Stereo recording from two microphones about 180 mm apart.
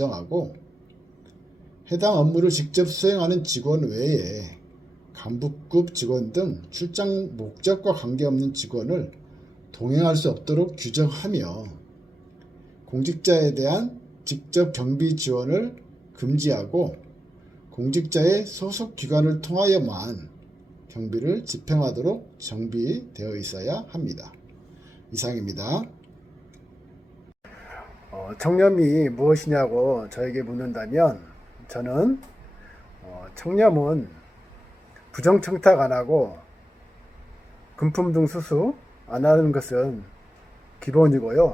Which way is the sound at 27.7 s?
5° left (ahead or behind).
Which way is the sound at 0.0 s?
20° right (ahead or behind).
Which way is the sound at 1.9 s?
15° right (ahead or behind).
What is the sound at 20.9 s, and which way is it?
Speech, 15° right (ahead or behind).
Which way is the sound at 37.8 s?
5° left (ahead or behind).